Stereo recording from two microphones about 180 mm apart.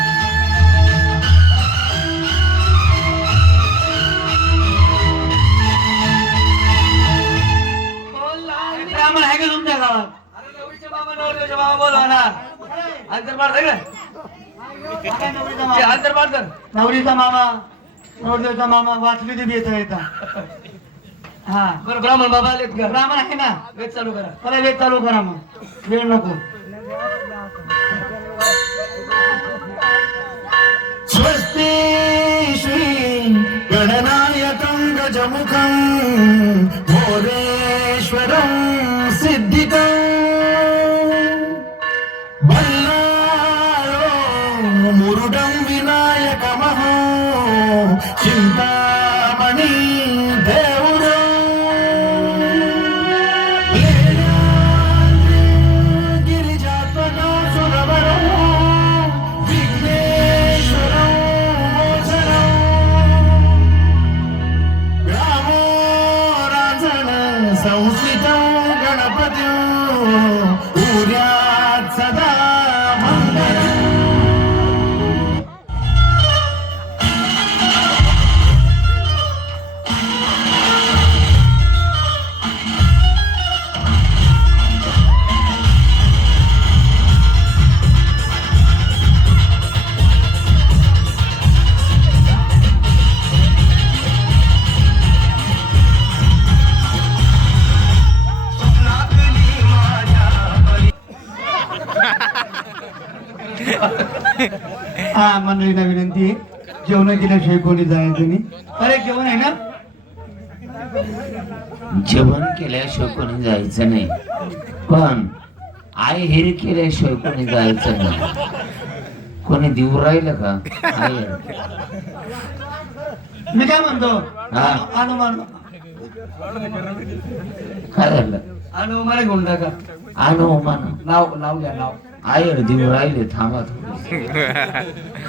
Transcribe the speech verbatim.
ब्राह्मण आहे का तुमच्या गावात? बाबा बोला ना. अंतरपाठ आहे का? अंतरपाठ कर. नवरीचा मामा, नवरदेवचा मामा वाचली देवी येता येता. हा बरं ब्राह्मण बाबा आलेत का? ब्राह्मण आहे ना. वेद चालू करा. चला वेद चालू करा मग, वेळ नको. स्वस्ति श्री गणनायकं गजमुखं मोरेश्वरं सिद्धिकं बल्लाळो मुरुडं विनायकमहो चिंतामणि देवुरो गिरिजात्मजं सुरवरं विघ्नेश्वरं मोचनं रामो राजन संस्थितं गणपतिं उर्यात् सदा हा मंडळींना विनंती आहे, जेवण केल्याशिवाय कोणी जायचं नाही. अरे जेवण आहे ना? जेवण केल्याशिवाय कोणी जायचं नाही, पण आई हेरी केल्याशिवाय कोणी जायचं नाही. कोणी देऊ राहिलं का? मी काय म्हणतो, अनुमान काय झालं? अनुमान घेऊन टाका. अनुमान नाव नाव घ्या. नाव आयर देऊ राहिले थांबा.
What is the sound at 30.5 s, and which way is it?
Music, 60° left (ahead or behind).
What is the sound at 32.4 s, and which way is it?
Music, 60° left (ahead or behind).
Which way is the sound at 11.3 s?
55° left (ahead or behind).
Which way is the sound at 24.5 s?
55° left (ahead or behind).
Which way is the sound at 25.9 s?
60° left (ahead or behind).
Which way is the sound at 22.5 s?
55° left (ahead or behind).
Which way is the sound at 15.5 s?
55° left (ahead or behind).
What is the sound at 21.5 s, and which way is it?
A man's voice, 55° left (ahead or behind).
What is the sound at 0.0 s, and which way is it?
Music, 60° left (ahead or behind).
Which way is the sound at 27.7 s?
60° left (ahead or behind).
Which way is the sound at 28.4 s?
60° left (ahead or behind).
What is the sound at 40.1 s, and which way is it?
Shofar, 55° left (ahead or behind).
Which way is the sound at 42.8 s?
60° left (ahead or behind).